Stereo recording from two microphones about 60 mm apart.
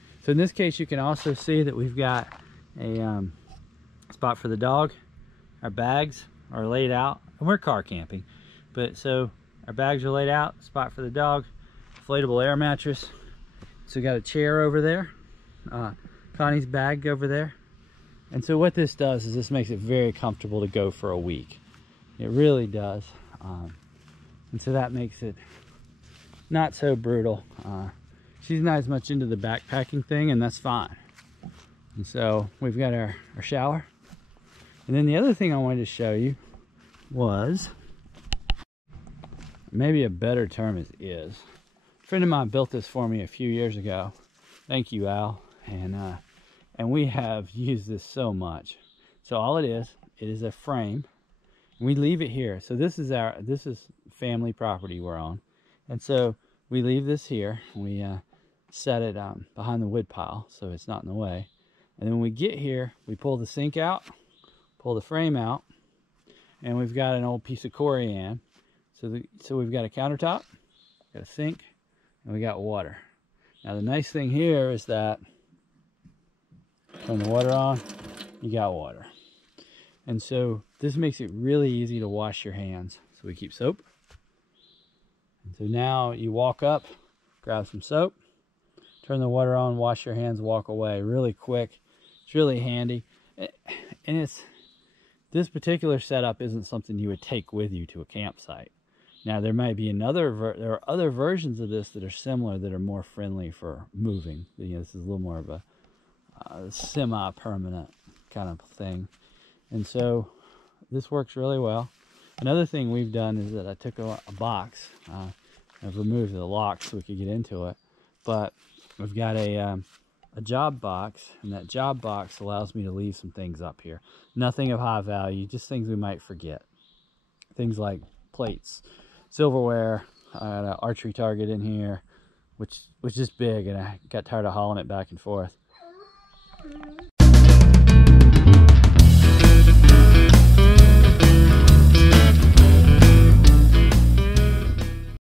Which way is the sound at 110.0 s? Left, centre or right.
Left.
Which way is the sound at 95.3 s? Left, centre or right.
Left.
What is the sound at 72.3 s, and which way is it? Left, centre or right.
Speech, left.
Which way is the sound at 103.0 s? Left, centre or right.
Left.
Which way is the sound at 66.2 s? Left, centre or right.
Left.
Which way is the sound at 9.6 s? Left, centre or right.
Centre.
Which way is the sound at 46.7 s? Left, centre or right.
Left.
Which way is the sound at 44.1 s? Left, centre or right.
Centre.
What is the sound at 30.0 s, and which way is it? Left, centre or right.
Speech, left.